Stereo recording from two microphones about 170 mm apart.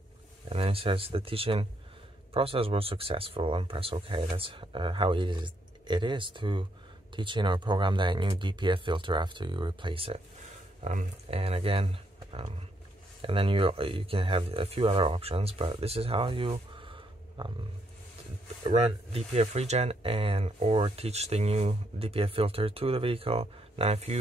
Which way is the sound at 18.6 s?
35° right (ahead or behind).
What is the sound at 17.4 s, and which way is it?
Roaring cats, 30° right (ahead or behind).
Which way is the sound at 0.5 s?
35° right (ahead or behind).